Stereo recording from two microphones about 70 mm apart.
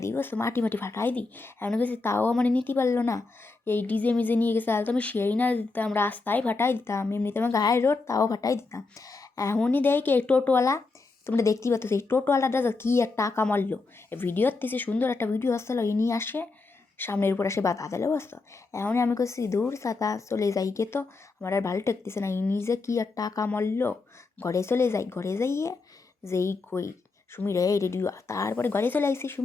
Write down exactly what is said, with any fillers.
দিবস মাটি মাটি ফাটাই দিই। এমন গেছে তাও আমার নিতে পারলো না, এই ডিজে মিজে নিয়ে গেছে। আর তো আমি সেই না দিতাম, রাস্তায় ফাটাই দিতাম, এমনিতে আমার গায়ের রোড তাও ফাটাই দিতাম। এমনই দেখি এই টোটোওয়ালা, তোমরা দেখতেই পাচ্ছ এই টোটোওয়ালাটা কী এক টাকা মারলো। ভিডিওর থেকে সুন্দর একটা ভিডিও আসছিলো, এই নিয়ে আসে সামনের উপর আসে বাধা দিলে বসতো। এমনই আমি করছি দূর সাতা চলে যাই গে, তো আমার আর ভালো ঠেকতেছে না। এই নিজে কী এক টাকা মারলো, ঘরে চলে যাই। ঘরে যাইয়ে যেই কই সুমি রে রেডিও, তারপরে ঘরে চলে আসছি।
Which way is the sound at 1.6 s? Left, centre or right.
Left.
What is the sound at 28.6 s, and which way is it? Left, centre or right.
Speech, left.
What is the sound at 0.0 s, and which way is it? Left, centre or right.
A woman's voice, left.